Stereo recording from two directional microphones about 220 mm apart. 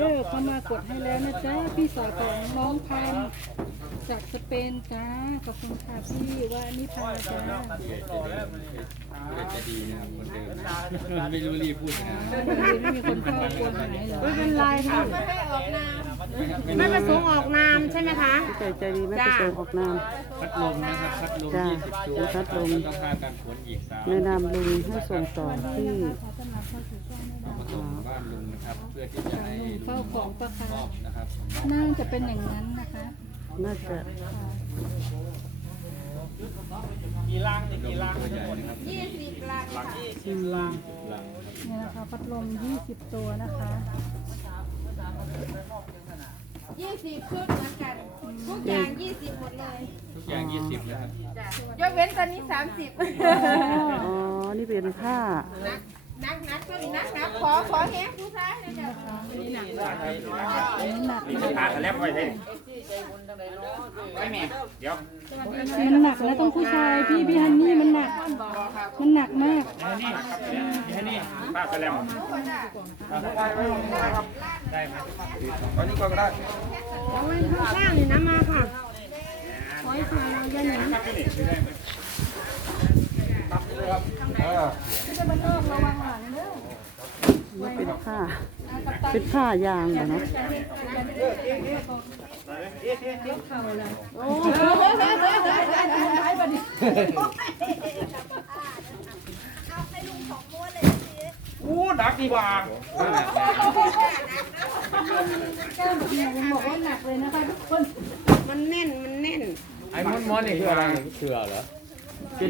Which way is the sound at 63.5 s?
20° right (ahead or behind).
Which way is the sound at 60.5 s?
20° right (ahead or behind).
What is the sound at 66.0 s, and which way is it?
Speech, 30° left (ahead or behind).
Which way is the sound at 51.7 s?
10° right (ahead or behind).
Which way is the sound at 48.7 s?
10° right (ahead or behind).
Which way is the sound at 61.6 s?
Centre (ahead or behind).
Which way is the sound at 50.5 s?
20° right (ahead or behind).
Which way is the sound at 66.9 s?
45° right (ahead or behind).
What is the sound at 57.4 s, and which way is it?
A woman's voice, 15° right (ahead or behind).